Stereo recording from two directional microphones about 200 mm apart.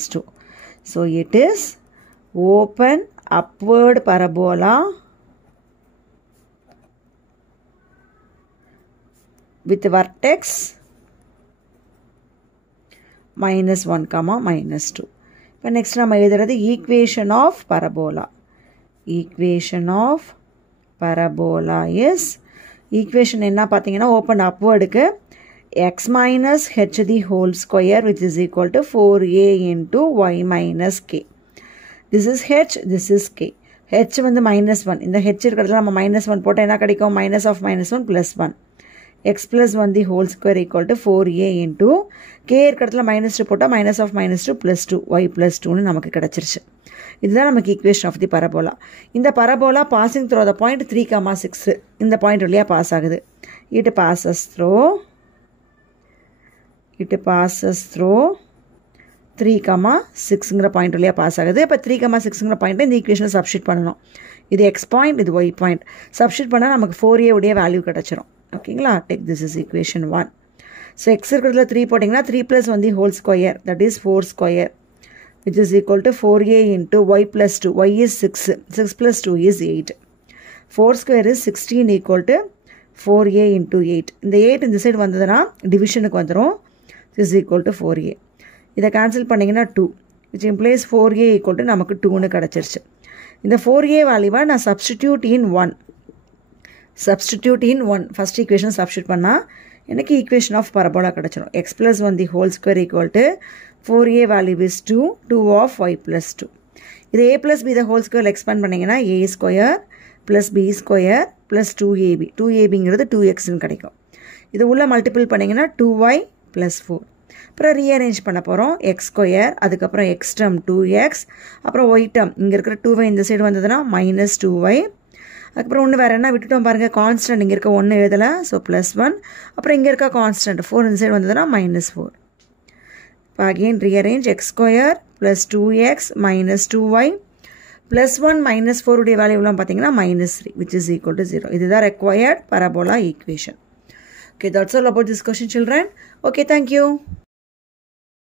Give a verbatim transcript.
two. So it is open upward parabola with vertex minus one comma minus two. But next we will the equation of parabola. Equation of parabola is equation enna pathina open upward ku x minus h the whole square which is equal to four a into y minus k. This is h, this is k. H வந்து minus one. இந்த h இருக்கிறதுல நம்ம minus one போட்டா என்ன கிடைக்கும்? Minus of minus one plus one. X plus one the whole square equal to four a into k இருக்கிறதுல minus two போட்டா minus of minus two plus two y plus two னு நமக்கு கிடைச்சிருச்சு. இதுதான் நமக்கு equation of the parabola. இந்த parabola passing through the point three comma six. இந்த point வழியா pass ஆகுது. It passes through it passes through three comma six ங்கற point வழியா பாஸ் ஆகுது. அப்ப three comma six ங்கற பாயிண்ட இந்த ஈக்குவேஷன்ல சப்ஸ்டிட்யூட் பண்ணனும். இது x பாயிண்ட், இது y பாயிண்ட். சப்ஸ்டிட்யூட் பண்ணா நமக்கு four a உடைய வேல்யூ கிடைச்சிரும். ஓகேங்களா? Take this is equation one. So x இருக்குறதுல three போடிங்கனா three plus one the whole square, that is four square, which is equal to four a into y plus two. Y is six. six plus two is eight. four square is sixteen equal to four a into eight. இந்த eight இந்த side வந்ததுனா டிவிஷனுக்கு வந்துரும். This is equal to four a. இதை cancel பண்ணீங்கன்னா two, which implies four a equal to நமக்கு two னு கிடைச்சிருச்சு. இந்த four a வேல்யூவை நான் substitute in one. Substitute in one. First equation substitute பண்ணா எனக்கு equation of parabola கிடைச்சிரும். X plus one the whole square equal to four a value is two, two of y plus two. இது a plus b the whole square expand பண்ணீங்கன்னா a square plus b square plus two a b. two a b ங்கிறது two x னு கிடைக்கும். இது உள்ள multiple பண்ணீங்கன்னா two y plus four. அப்புறம் rearrange பண்ண போறோம். x square, அதுக்கப்புறம் x term two x, அப்புறம் y term இங்க இருக்கிற two y இந்த சைடு வந்ததுனா minus two y. அதுக்கப்புறம் ஒன்று வேற என்ன விட்டுட்டோம் பாருங்க, கான்ஸ்டன்ட் இங்க இருக்க one எழுதல, so plus one. அப்புறம் இங்க இருக்க கான்ஸ்டன்ட் four இந்த சைடு வந்ததுனா minus four. இப்போ again rearrange x square plus two x minus two y plus one minus four உடைய வேல்யூ எவ்வளவு பாத்தீங்கன்னா minus three, which is equal to zero. இதுதான் required parabola equation. Okay, that's all about this question, children. Okay, thank you.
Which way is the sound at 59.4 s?
45° right (ahead or behind).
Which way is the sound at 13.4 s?
40° right (ahead or behind).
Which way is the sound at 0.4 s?
35° right (ahead or behind).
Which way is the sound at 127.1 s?
50° right (ahead or behind).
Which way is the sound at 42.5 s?
45° right (ahead or behind).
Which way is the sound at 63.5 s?
45° right (ahead or behind).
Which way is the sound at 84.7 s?
45° right (ahead or behind).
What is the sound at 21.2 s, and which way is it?
Speech, 35° right (ahead or behind).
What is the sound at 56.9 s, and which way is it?
Speech, 40° right (ahead or behind).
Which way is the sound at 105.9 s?
45° right (ahead or behind).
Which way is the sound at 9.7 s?
35° right (ahead or behind).